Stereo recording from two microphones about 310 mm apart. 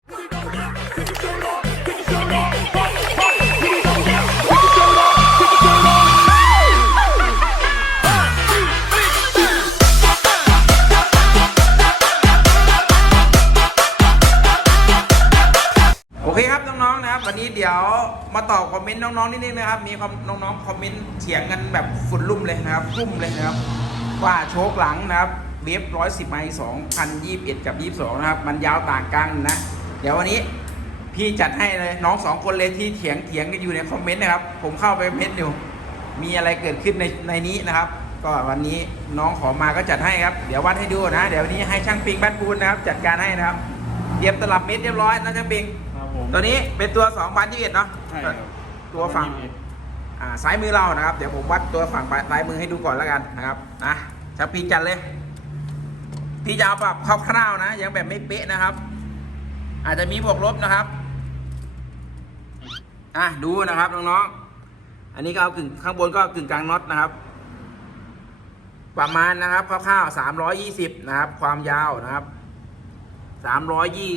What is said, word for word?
โอเคครับน้องๆนะครับวันนี้เดี๋ยวมาตอบคอมเมนต์น้องๆนิดนึงนะครับมีน้องๆคอมเมนต์เถียงกันแบบฝุ่นลุ่มเลยนะครับลุ่มเลยนะครับว่าโชคหลังนะครับเวฟร้อยสิบไมล์สองพันยี่สิบเอ็ดกับยี่สิบสองนะครับมันยาวต่างกันนะเดี๋ยววันนี้พี่จัดให้เลยน้องสองคนเลยที่เถียงเถียงกันอยู่ในคอมเมนต์นะครับผมเข้าไปเม้นต์อยู่มีอะไรเกิดขึ้นในในนี้นะครับก็วันนี้น้องขอมาก็จัดให้ครับเดี๋ยววัดให้ดูนะเดี๋ยววันนี้ให้ช่างปิงบ้านปูนนะครับจัดการให้นะครับเตรียมตลับเม็ดเรียบร้อยนะช่างปิงตัวนี้เป็นตัวสองพันยี่สิบเอ็ดเนาะตัวฝั่งอ่าซ้ายมือเรานะครับเดี๋ยวผมวัดตัวฝั่งซ้ายมือให้ดูก่อนแล้วกันนะครับนะช่างปิงจัดเลยพี่จะเอาแบบคร่าวๆนะยังแบบไม่เป๊ะนะครับอาจจะมีบวกลบนะครับอ่ะดูนะครับน้องๆอันนี้ก็เอากึ่งข้างบนก็กึ่งกลางน็อตนะครับประมาณนะครับคร่าวๆสามร้อยยี่สิบนะครับความยาวนะครับสามร้อยยี่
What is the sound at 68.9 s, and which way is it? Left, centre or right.
A man's voice, centre.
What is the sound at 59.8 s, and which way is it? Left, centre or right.
A man's voice, centre.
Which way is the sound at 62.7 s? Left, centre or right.
Centre.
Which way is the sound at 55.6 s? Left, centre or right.
Centre.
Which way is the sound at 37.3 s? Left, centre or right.
Centre.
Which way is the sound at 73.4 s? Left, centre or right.
Centre.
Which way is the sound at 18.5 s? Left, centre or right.
Centre.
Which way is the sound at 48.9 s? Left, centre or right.
Centre.